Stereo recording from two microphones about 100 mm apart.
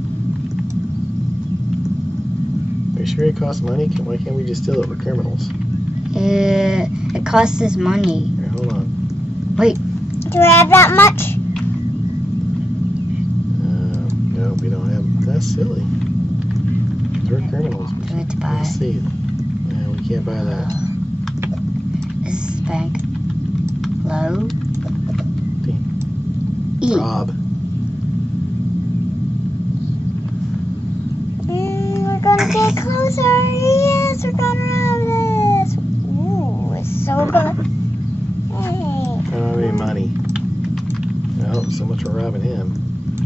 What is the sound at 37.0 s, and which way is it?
Vehicle, 20° left (ahead or behind).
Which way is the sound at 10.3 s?
25° left (ahead or behind).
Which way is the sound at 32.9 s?
25° left (ahead or behind).